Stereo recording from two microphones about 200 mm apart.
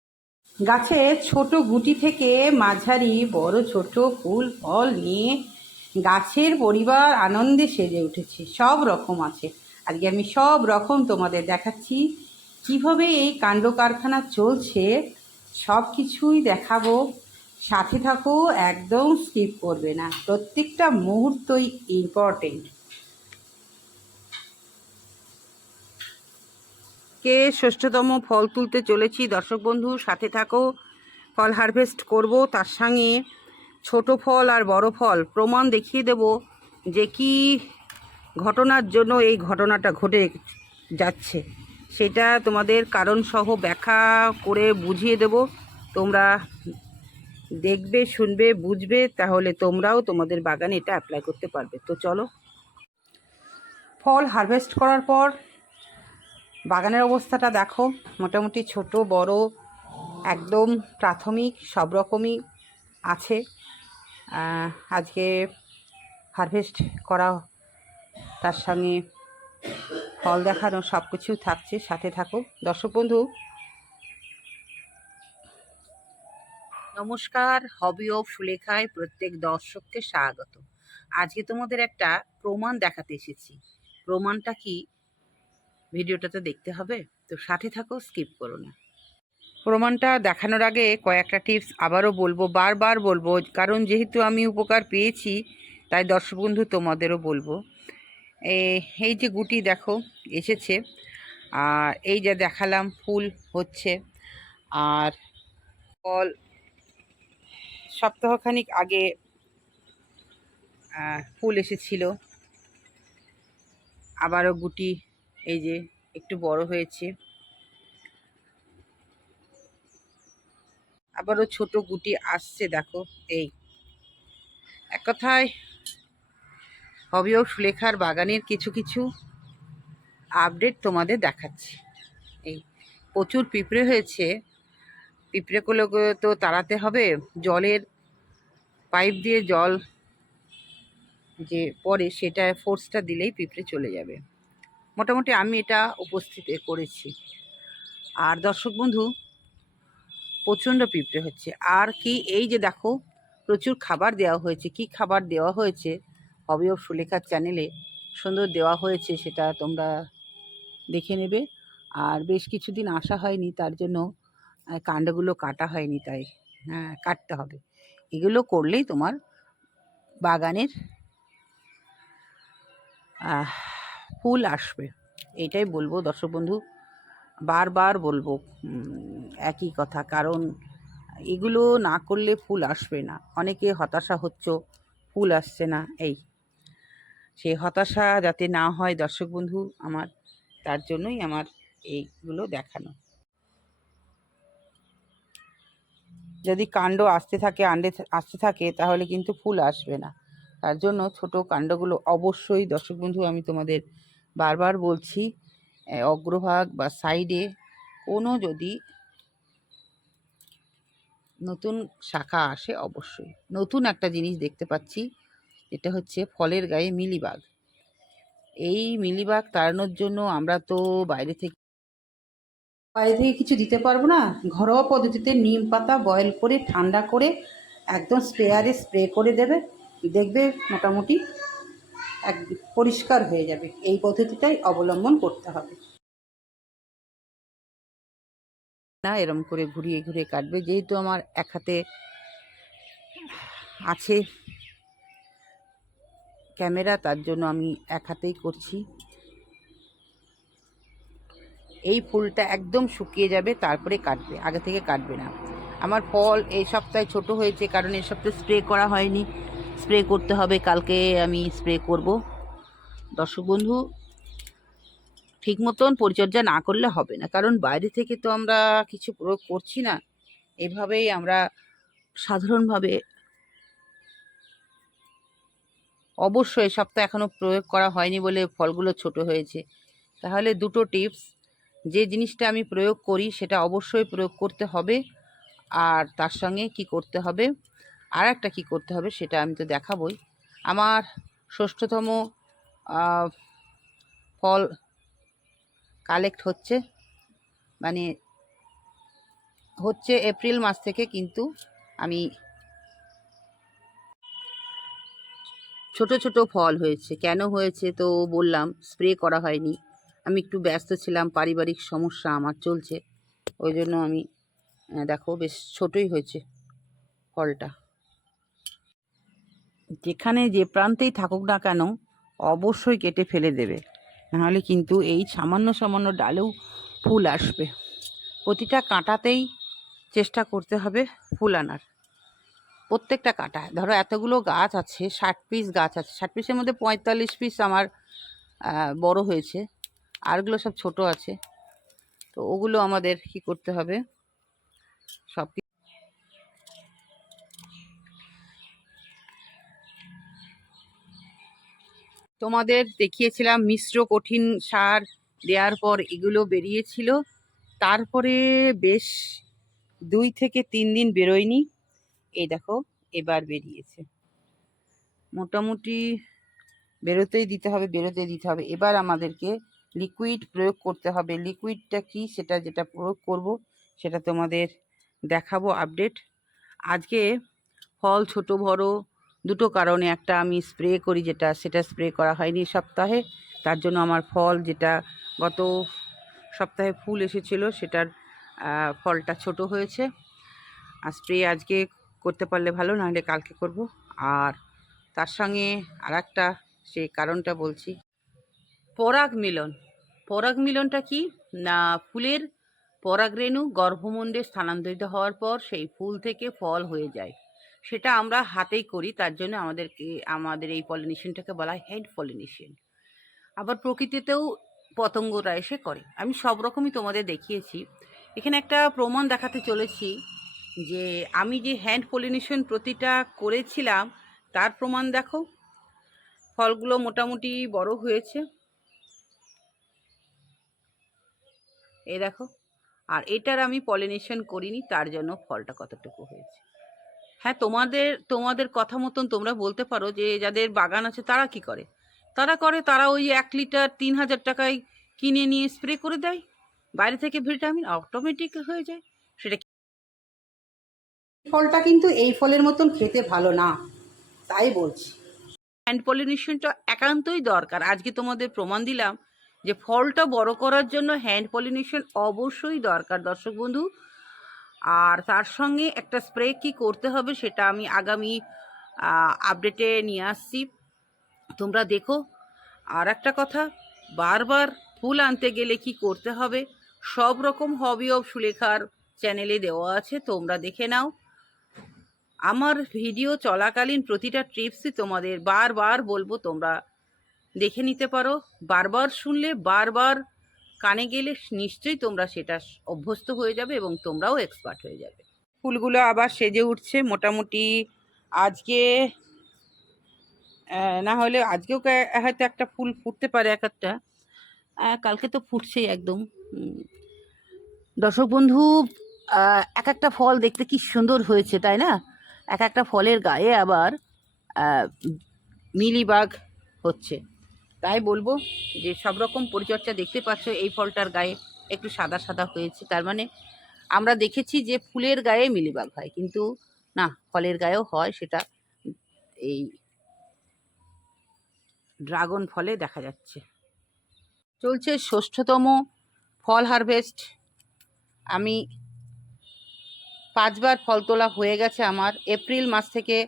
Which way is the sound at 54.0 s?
10° right (ahead or behind).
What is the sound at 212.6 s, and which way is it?
Speech, centre (ahead or behind).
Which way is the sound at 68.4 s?
10° right (ahead or behind).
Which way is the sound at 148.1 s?
20° left (ahead or behind).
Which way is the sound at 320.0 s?
10° right (ahead or behind).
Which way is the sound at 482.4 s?
5° left (ahead or behind).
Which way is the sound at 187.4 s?
5° left (ahead or behind).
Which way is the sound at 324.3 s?
30° right (ahead or behind).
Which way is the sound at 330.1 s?
5° left (ahead or behind).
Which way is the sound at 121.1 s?
Centre (ahead or behind).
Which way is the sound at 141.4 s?
5° left (ahead or behind).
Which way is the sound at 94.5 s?
5° left (ahead or behind).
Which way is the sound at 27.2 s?
10° left (ahead or behind).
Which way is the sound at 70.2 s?
10° right (ahead or behind).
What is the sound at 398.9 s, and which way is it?
Speech, 5° left (ahead or behind).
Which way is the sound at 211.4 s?
Centre (ahead or behind).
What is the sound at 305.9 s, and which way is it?
Speech, centre (ahead or behind).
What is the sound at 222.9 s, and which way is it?
Speech, 20° right (ahead or behind).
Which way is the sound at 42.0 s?
10° left (ahead or behind).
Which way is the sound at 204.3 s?
10° right (ahead or behind).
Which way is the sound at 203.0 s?
40° right (ahead or behind).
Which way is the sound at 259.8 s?
10° left (ahead or behind).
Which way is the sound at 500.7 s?
Centre (ahead or behind).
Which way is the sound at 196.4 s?
10° right (ahead or behind).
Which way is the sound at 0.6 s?
10° right (ahead or behind).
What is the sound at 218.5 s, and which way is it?
Speech, 5° right (ahead or behind).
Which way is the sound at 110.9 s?
5° right (ahead or behind).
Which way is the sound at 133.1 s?
Centre (ahead or behind).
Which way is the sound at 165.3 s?
10° right (ahead or behind).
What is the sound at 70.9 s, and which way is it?
Speech, 10° right (ahead or behind).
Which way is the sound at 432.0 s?
5° left (ahead or behind).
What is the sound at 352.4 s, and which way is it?
Speech, centre (ahead or behind).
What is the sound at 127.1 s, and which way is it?
Speech, centre (ahead or behind).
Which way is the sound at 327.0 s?
10° right (ahead or behind).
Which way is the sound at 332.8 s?
5° right (ahead or behind).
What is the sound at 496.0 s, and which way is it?
Speech, centre (ahead or behind).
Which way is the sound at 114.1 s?
10° right (ahead or behind).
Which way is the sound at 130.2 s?
10° left (ahead or behind).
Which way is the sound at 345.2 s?
Centre (ahead or behind).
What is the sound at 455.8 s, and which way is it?
Speech, 5° left (ahead or behind).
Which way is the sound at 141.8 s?
Centre (ahead or behind).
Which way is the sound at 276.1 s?
5° left (ahead or behind).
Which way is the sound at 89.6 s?
Centre (ahead or behind).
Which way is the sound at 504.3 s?
30° right (ahead or behind).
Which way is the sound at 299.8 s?
5° left (ahead or behind).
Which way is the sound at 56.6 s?
10° right (ahead or behind).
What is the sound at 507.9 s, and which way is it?
A man's voice, 15° right (ahead or behind).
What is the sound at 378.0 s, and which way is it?
Speech, 5° right (ahead or behind).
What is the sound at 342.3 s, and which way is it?
Speech, 5° right (ahead or behind).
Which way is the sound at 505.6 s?
40° right (ahead or behind).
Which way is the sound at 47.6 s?
10° left (ahead or behind).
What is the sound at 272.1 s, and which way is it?
Speech, 20° left (ahead or behind).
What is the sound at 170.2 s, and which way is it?
Speech, 5° right (ahead or behind).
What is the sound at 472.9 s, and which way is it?
A man's voice, 5° left (ahead or behind).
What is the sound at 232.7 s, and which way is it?
Speech, 15° right (ahead or behind).